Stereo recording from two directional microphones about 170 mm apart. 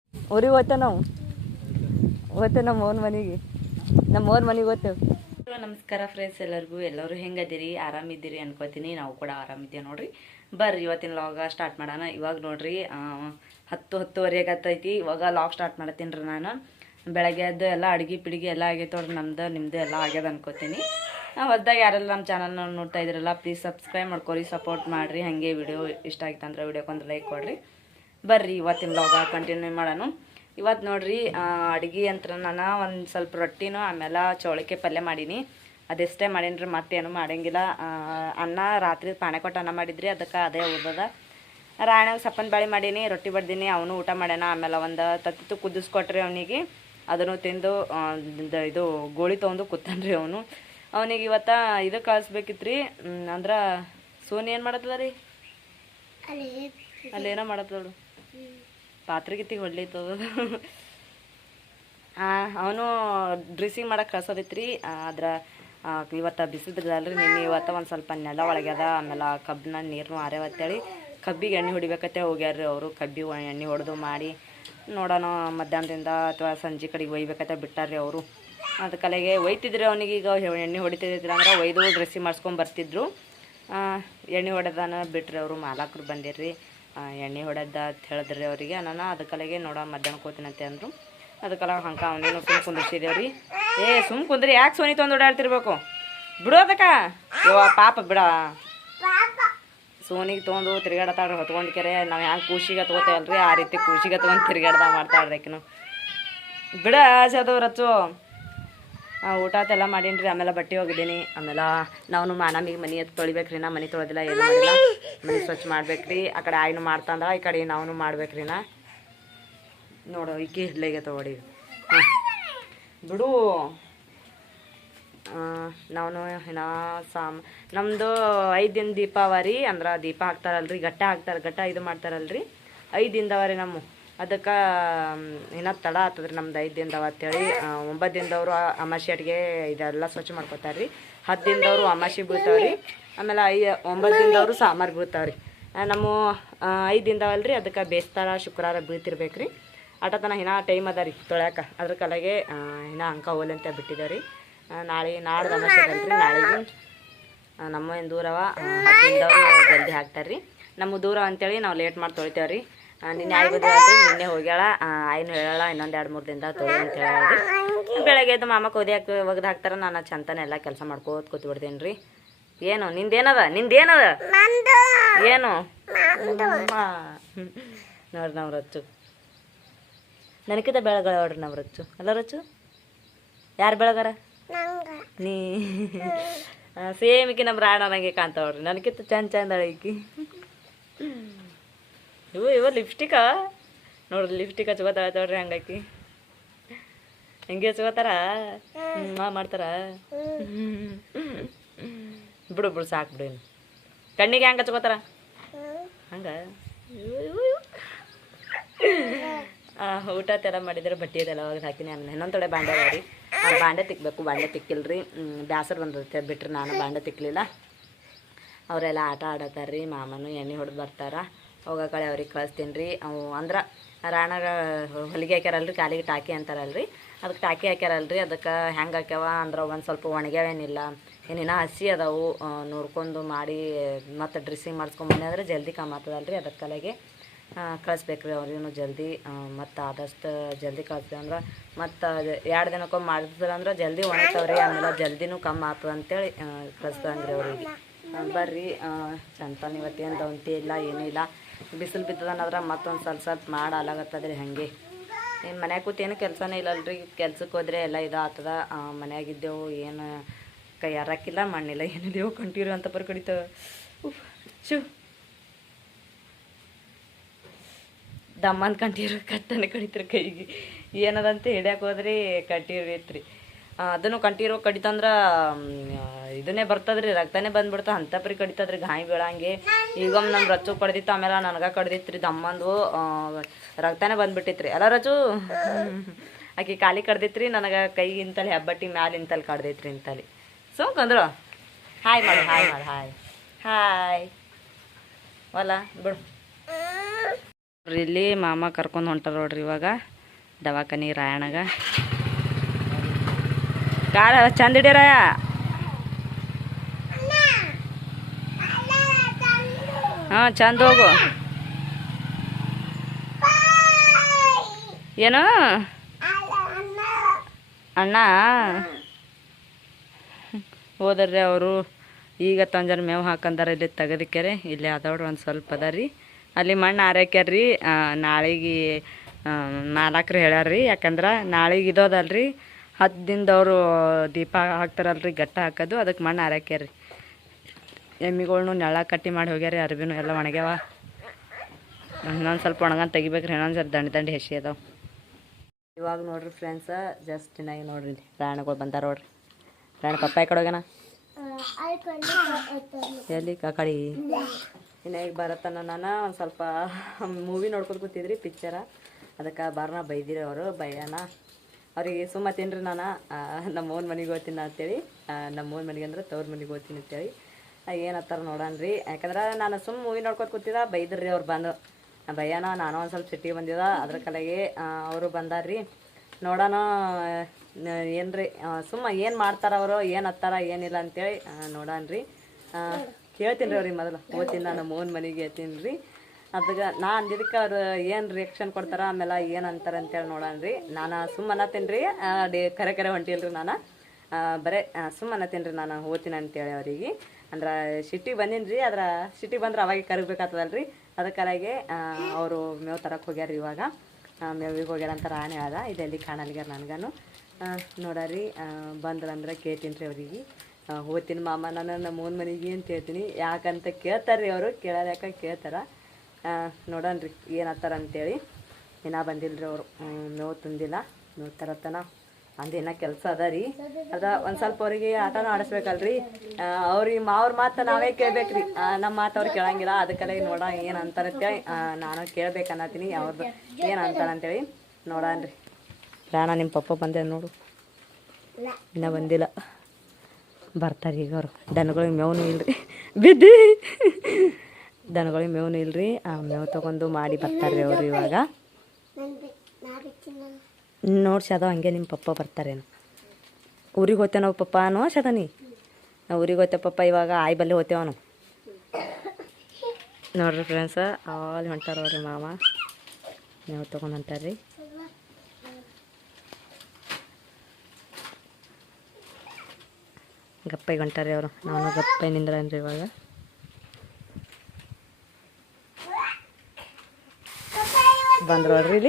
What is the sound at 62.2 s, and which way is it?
Speech, 5° right (ahead or behind).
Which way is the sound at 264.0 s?
15° left (ahead or behind).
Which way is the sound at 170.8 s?
15° left (ahead or behind).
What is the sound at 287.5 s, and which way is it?
A woman's voice, 5° right (ahead or behind).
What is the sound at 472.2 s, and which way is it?
Speech, 35° left (ahead or behind).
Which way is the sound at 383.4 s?
5° right (ahead or behind).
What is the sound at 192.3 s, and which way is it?
Speech, centre (ahead or behind).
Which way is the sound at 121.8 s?
20° right (ahead or behind).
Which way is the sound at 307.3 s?
35° left (ahead or behind).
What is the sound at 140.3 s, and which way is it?
Speech, 10° left (ahead or behind).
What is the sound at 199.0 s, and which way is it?
Speech, centre (ahead or behind).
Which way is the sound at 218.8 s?
Centre (ahead or behind).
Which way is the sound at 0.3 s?
20° left (ahead or behind).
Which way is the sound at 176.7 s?
Centre (ahead or behind).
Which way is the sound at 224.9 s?
20° left (ahead or behind).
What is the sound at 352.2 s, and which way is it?
Speech, 5° left (ahead or behind).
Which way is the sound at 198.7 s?
15° right (ahead or behind).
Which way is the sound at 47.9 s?
Centre (ahead or behind).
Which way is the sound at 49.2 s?
Centre (ahead or behind).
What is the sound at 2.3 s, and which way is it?
Speech, 10° left (ahead or behind).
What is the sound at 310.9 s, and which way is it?
A child's voice, 15° left (ahead or behind).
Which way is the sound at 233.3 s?
Centre (ahead or behind).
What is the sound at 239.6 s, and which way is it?
Speech, 20° left (ahead or behind).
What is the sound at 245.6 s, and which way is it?
Speech, 15° left (ahead or behind).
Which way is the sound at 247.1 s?
Centre (ahead or behind).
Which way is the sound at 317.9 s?
5° right (ahead or behind).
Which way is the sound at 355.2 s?
Centre (ahead or behind).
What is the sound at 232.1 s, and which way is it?
Speech, 20° left (ahead or behind).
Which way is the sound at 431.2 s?
Centre (ahead or behind).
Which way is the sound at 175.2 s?
5° right (ahead or behind).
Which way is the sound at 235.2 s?
Centre (ahead or behind).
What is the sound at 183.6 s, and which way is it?
Speech, 10° right (ahead or behind).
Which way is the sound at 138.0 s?
5° right (ahead or behind).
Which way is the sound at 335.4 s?
Centre (ahead or behind).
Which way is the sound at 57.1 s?
Centre (ahead or behind).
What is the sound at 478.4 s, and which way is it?
A child's voice, 25° left (ahead or behind).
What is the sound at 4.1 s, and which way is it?
Speech, 25° left (ahead or behind).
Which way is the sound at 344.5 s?
5° left (ahead or behind).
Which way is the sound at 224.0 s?
Centre (ahead or behind).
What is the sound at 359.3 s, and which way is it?
A woman's voice, centre (ahead or behind).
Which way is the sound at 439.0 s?
Centre (ahead or behind).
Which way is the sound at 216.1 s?
5° left (ahead or behind).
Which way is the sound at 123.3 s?
20° left (ahead or behind).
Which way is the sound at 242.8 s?
15° left (ahead or behind).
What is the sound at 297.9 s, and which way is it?
A woman's voice, 5° right (ahead or behind).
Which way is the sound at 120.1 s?
5° left (ahead or behind).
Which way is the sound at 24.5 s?
5° left (ahead or behind).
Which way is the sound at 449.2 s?
35° right (ahead or behind).